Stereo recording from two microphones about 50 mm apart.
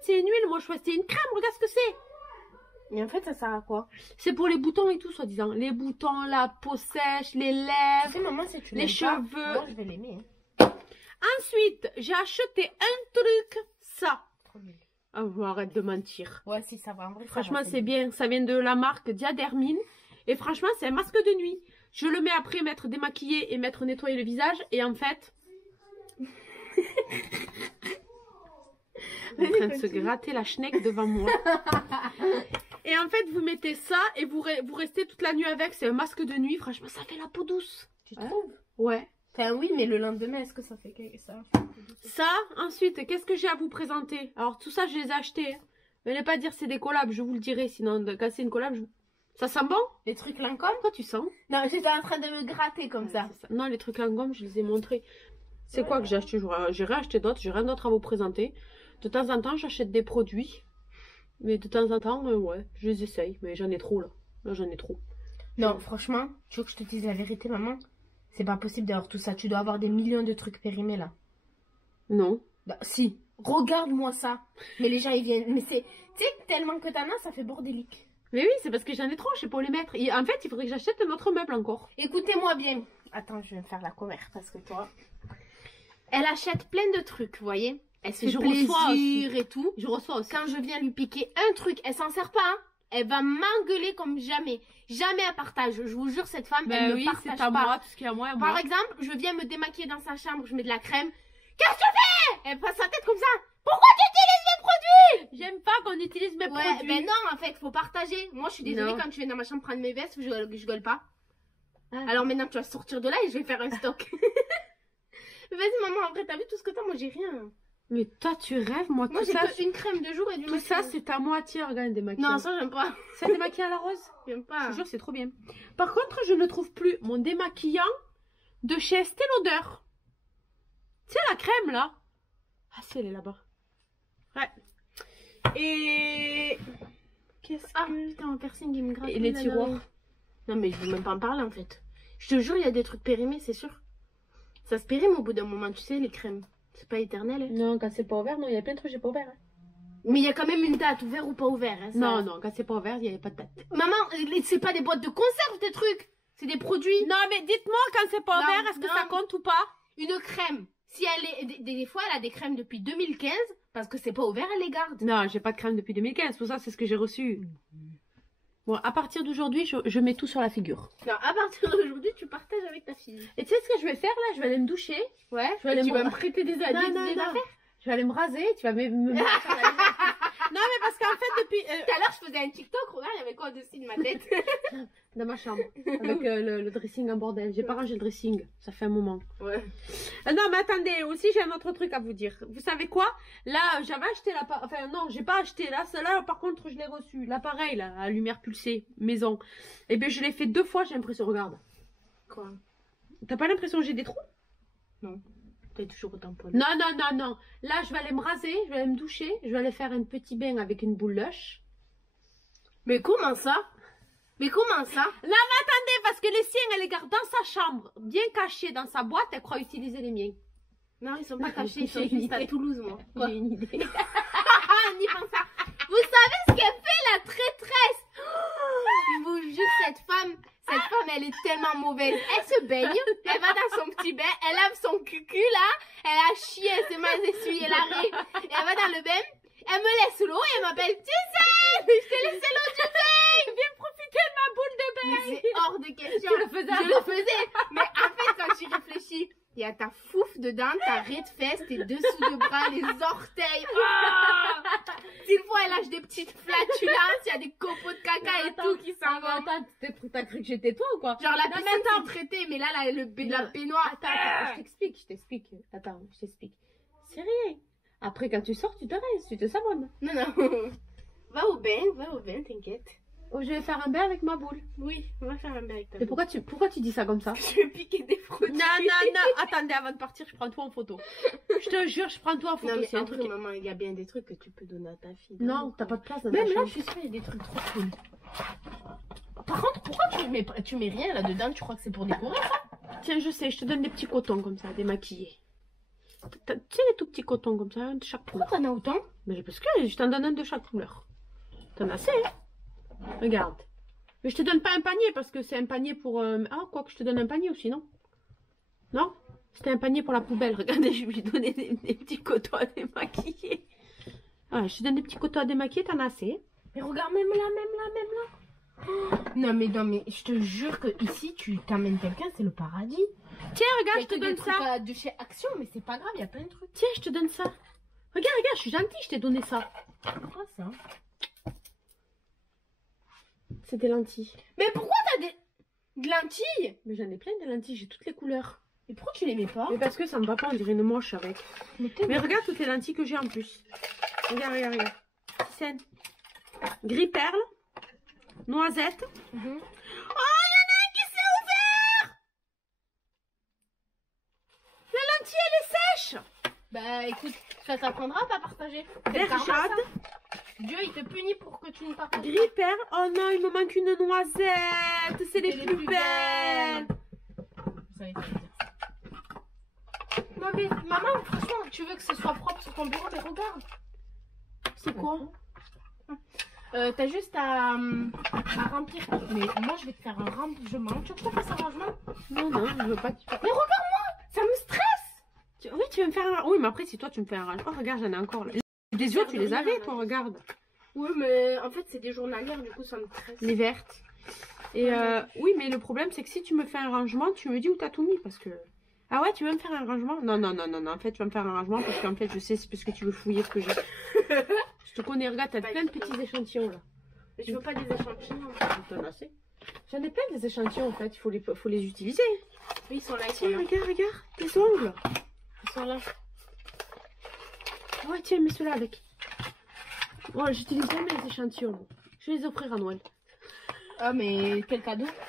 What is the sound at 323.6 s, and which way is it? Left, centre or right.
A woman's voice, centre.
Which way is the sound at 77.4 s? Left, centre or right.
Left.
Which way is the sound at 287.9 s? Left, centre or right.
Right.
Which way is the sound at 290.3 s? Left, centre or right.
Right.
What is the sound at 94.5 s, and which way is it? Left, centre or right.
A woman's voice, centre.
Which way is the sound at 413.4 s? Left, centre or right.
Centre.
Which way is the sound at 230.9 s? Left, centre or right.
Centre.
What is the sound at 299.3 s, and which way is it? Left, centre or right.
Speech, centre.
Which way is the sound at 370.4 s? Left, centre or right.
Right.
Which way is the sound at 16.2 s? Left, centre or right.
Centre.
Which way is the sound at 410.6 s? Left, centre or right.
Right.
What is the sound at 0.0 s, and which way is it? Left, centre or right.
A woman's voice, centre.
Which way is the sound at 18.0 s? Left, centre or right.
Centre.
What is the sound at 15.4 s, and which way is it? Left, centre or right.
A woman's voice, centre.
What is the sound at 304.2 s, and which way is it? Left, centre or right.
A woman's voice, right.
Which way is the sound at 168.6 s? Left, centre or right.
Centre.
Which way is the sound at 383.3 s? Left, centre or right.
Centre.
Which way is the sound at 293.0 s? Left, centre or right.
Centre.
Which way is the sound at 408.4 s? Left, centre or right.
Right.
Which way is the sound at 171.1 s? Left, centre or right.
Left.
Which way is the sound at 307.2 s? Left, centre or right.
Right.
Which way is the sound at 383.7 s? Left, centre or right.
Centre.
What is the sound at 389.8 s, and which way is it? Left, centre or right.
Speech, centre.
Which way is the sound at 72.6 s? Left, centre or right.
Left.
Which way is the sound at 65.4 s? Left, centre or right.
Left.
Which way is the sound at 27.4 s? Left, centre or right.
Left.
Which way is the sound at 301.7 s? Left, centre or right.
Right.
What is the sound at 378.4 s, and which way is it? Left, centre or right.
Speech, right.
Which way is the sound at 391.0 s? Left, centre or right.
Left.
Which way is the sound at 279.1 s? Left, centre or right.
Right.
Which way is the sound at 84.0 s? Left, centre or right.
Left.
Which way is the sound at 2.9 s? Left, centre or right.
Left.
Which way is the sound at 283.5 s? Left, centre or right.
Centre.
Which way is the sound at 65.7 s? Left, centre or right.
Left.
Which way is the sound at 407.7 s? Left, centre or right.
Right.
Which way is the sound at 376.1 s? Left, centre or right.
Centre.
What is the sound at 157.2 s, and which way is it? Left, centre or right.
A woman's voice, centre.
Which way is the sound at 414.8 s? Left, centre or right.
Right.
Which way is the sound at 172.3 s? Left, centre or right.
Left.